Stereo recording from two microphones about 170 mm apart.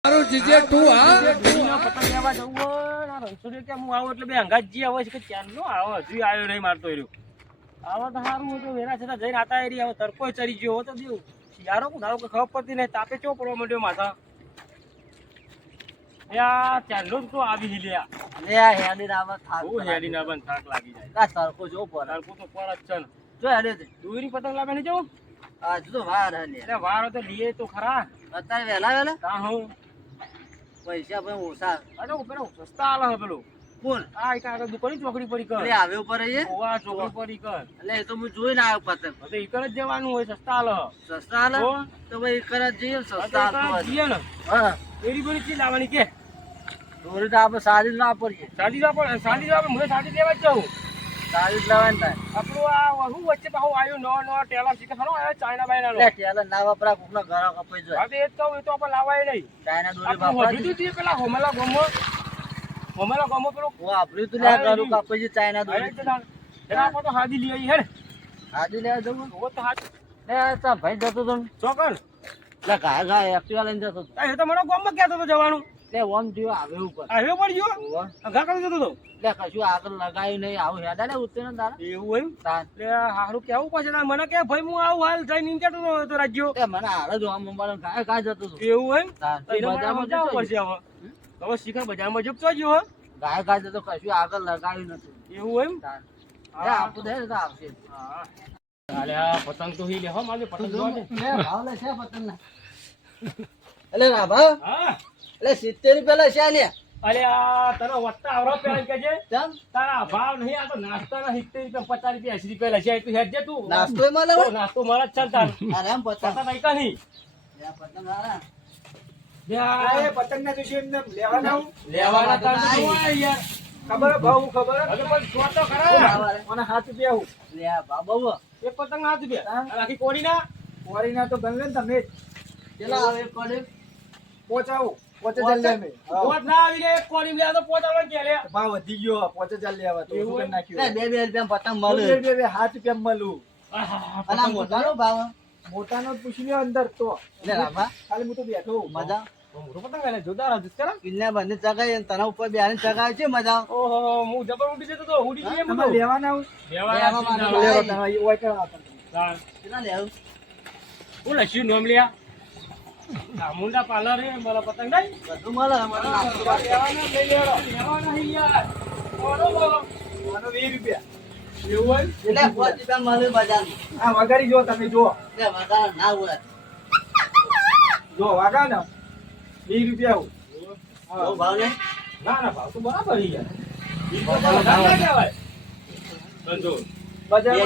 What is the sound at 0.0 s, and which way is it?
Speech, 90° left.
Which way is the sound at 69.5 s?
5° right (ahead or behind).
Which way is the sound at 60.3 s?
5° left (ahead or behind).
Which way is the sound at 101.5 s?
15° right (ahead or behind).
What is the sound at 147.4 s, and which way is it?
A man's voice, centre (ahead or behind).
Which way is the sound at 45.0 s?
10° right (ahead or behind).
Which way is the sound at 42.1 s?
15° left (ahead or behind).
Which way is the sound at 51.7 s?
15° left (ahead or behind).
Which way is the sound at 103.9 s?
25° left (ahead or behind).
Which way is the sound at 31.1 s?
10° left (ahead or behind).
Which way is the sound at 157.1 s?
Centre (ahead or behind).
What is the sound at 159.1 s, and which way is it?
Speech, 40° left (ahead or behind).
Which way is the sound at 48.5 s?
5° right (ahead or behind).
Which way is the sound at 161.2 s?
90° left.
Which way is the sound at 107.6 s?
20° left (ahead or behind).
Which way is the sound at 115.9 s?
10° left (ahead or behind).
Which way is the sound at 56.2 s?
20° left (ahead or behind).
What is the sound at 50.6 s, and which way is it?
Vehicle, 90° right.